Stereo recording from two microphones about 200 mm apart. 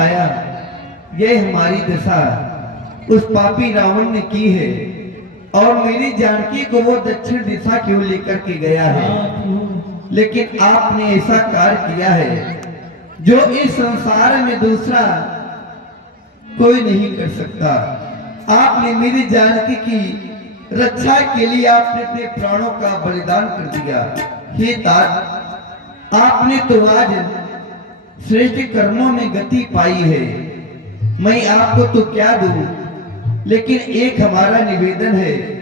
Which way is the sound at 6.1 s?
40° left (ahead or behind).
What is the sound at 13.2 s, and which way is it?
Music, 40° left (ahead or behind).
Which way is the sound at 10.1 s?
40° left (ahead or behind).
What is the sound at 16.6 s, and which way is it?
Music, 40° left (ahead or behind).